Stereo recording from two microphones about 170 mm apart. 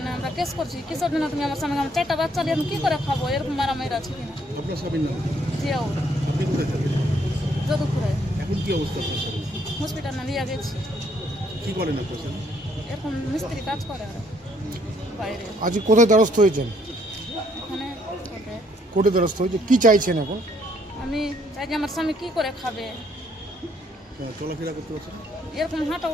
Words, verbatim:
আমরা কেস করছি কিসের জন্য তুমি আমার সামনে আমার চারটা বাচ্চা নিয়ে আমি কি করে খাবো এরকম মারামারি আছে কিনা। আপনার স্বামীর নাম জিয়াউল। আপনি কোথায় থাকেন? যদুপুরে। এখন কি অবস্থা আপনার স্বামী? হসপিটালে নিয়ে গেছি। কি করেন আপনার স্বামী? এরকম মিস্ত্রি কাজ করে আর বাইরে। আজ কোথায় দ্বারস্থ হয়েছেন? ওখানে কোর্টে। কোর্টে দ্বারস্থ হয়েছে। কি চাইছেন এখন? আমি চাই যে আমার স্বামী কি করে খাবে। চলাফেরা করতে পারছেন? এরকম হাঁটা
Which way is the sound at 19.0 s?
55° right (ahead or behind).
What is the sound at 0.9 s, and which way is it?
Speech, centre (ahead or behind).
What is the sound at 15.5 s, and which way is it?
Speech, 50° right (ahead or behind).